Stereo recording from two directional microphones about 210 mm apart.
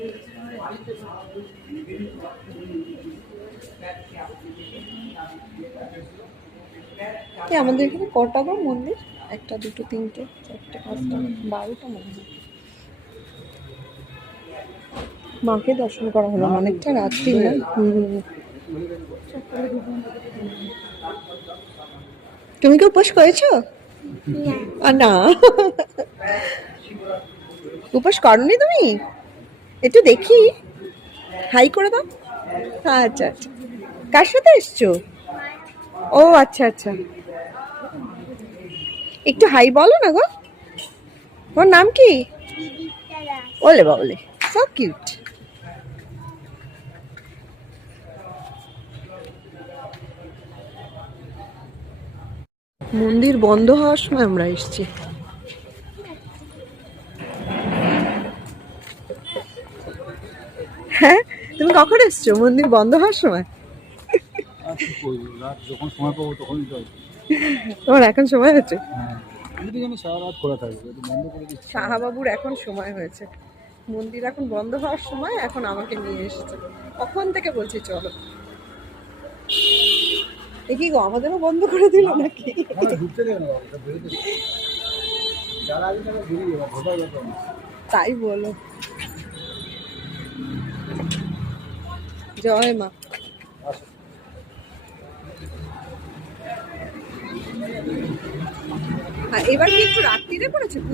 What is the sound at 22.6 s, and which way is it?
Speech, 40° right (ahead or behind).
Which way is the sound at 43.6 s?
15° right (ahead or behind).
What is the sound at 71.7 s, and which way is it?
A woman's voice, 10° right (ahead or behind).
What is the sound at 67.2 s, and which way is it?
Speech, 20° right (ahead or behind).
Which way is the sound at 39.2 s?
10° right (ahead or behind).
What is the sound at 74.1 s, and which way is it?
A woman's voice, 15° right (ahead or behind).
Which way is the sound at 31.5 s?
20° right (ahead or behind).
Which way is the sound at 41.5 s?
10° right (ahead or behind).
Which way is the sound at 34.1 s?
15° right (ahead or behind).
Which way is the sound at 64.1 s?
30° right (ahead or behind).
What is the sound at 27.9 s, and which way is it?
A woman's voice, 20° right (ahead or behind).